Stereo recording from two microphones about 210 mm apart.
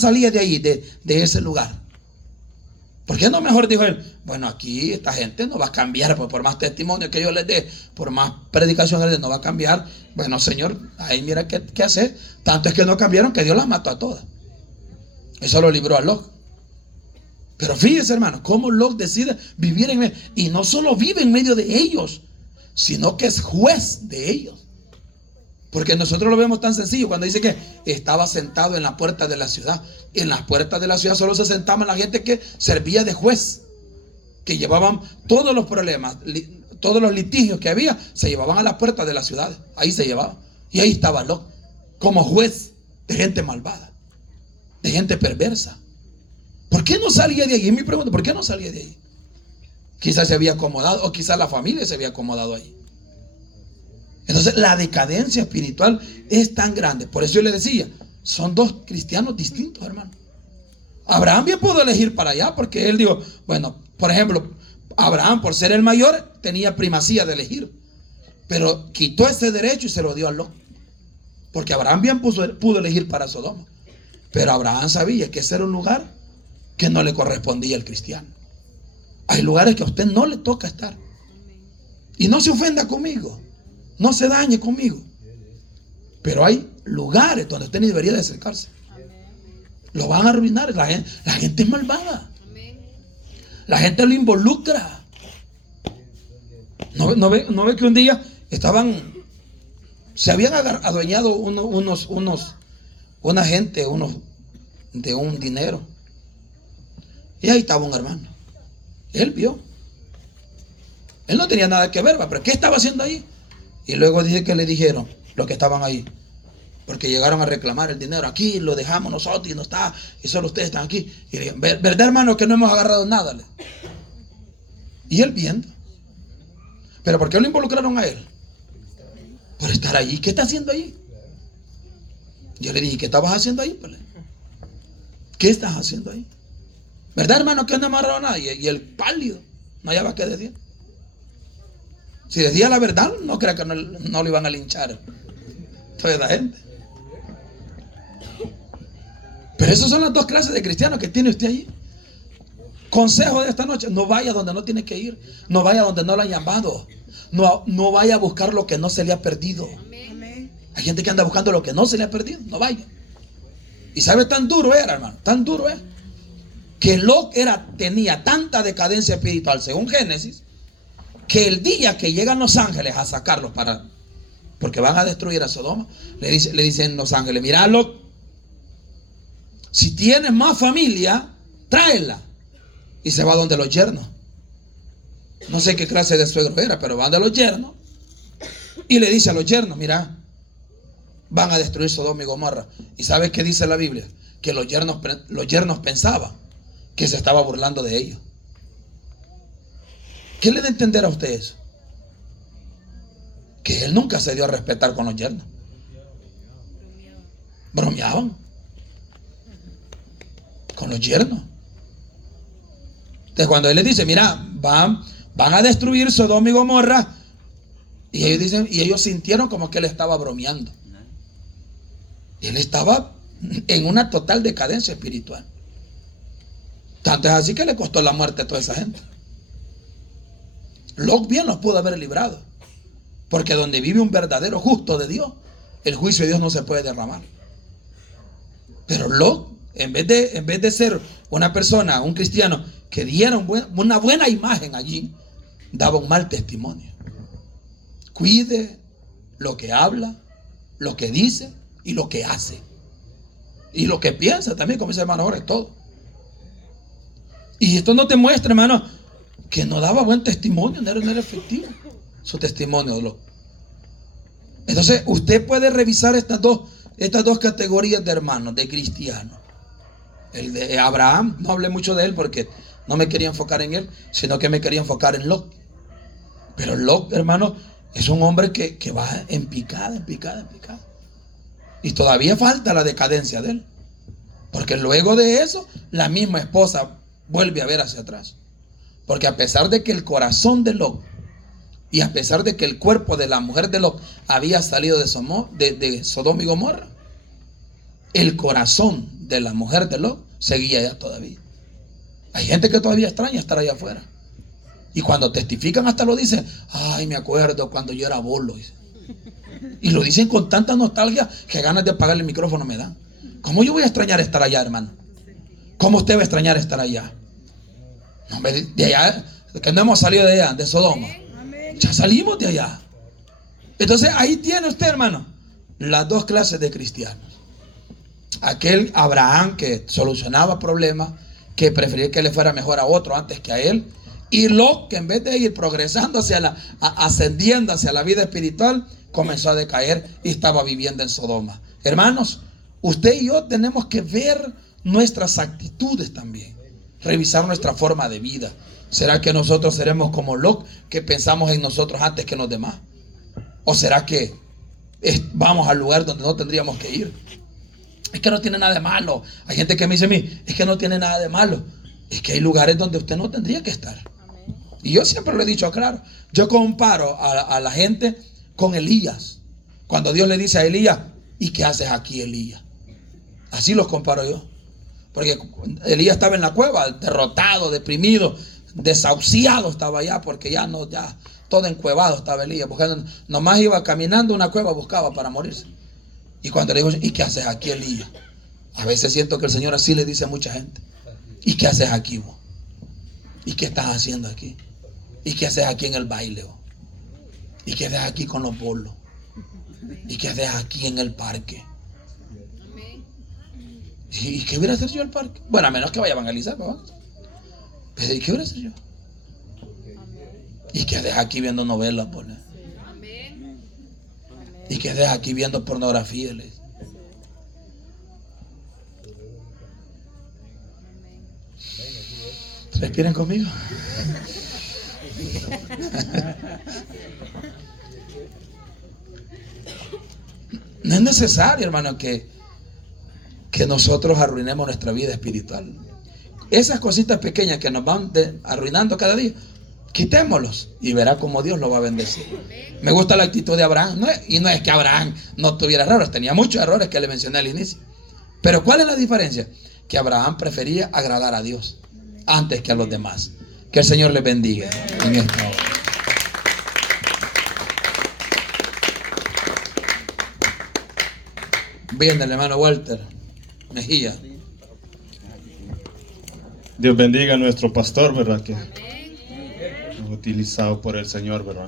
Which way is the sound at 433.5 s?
45° right (ahead or behind).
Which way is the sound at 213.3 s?
45° right (ahead or behind).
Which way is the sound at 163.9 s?
45° right (ahead or behind).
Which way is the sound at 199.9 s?
35° left (ahead or behind).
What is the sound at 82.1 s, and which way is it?
Speech, 45° right (ahead or behind).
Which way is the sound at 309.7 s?
45° right (ahead or behind).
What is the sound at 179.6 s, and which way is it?
Speech, 45° right (ahead or behind).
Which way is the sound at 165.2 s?
45° right (ahead or behind).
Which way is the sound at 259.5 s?
45° right (ahead or behind).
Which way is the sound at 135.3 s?
45° right (ahead or behind).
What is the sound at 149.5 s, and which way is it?
A man's voice, 45° right (ahead or behind).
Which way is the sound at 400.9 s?
45° right (ahead or behind).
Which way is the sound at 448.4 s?
45° right (ahead or behind).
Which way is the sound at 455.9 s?
50° left (ahead or behind).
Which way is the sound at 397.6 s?
45° right (ahead or behind).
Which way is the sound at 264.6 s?
45° right (ahead or behind).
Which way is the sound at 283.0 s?
45° right (ahead or behind).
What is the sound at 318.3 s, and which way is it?
A man's voice, 45° right (ahead or behind).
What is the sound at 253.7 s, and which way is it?
Speech, 45° right (ahead or behind).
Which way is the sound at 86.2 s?
45° right (ahead or behind).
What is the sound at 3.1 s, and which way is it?
A man's voice, 45° right (ahead or behind).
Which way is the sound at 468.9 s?
45° left (ahead or behind).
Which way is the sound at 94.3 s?
45° right (ahead or behind).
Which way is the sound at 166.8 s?
45° right (ahead or behind).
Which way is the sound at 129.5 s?
45° right (ahead or behind).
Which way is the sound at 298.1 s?
45° right (ahead or behind).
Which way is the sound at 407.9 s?
45° right (ahead or behind).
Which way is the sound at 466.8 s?
45° right (ahead or behind).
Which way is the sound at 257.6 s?
45° right (ahead or behind).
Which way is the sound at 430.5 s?
45° right (ahead or behind).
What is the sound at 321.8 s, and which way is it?
A man's voice, 45° right (ahead or behind).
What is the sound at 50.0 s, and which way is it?
Speech, 45° right (ahead or behind).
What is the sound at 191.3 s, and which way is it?
A man's voice, 45° right (ahead or behind).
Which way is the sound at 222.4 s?
45° right (ahead or behind).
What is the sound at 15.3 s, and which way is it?
A man's voice, 45° right (ahead or behind).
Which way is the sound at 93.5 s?
45° right (ahead or behind).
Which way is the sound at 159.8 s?
45° left (ahead or behind).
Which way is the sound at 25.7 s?
45° right (ahead or behind).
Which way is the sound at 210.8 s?
45° right (ahead or behind).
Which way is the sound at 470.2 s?
45° right (ahead or behind).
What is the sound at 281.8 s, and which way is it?
A man's voice, 45° right (ahead or behind).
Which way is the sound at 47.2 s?
45° right (ahead or behind).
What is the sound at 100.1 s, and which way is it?
A man's voice, 45° right (ahead or behind).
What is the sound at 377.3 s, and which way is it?
Speech, 45° right (ahead or behind).